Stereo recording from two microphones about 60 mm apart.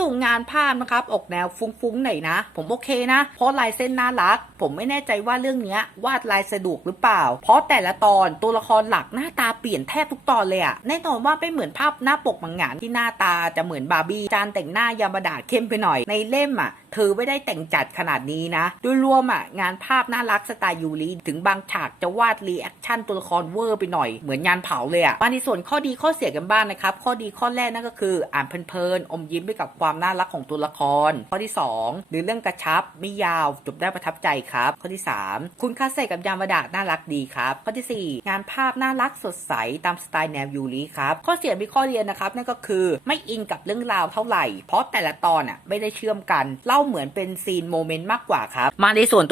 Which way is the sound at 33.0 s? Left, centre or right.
Right.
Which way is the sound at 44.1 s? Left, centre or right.
Right.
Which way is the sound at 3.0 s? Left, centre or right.
Right.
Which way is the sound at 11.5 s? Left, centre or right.
Centre.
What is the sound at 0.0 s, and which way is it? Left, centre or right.
A woman's voice, centre.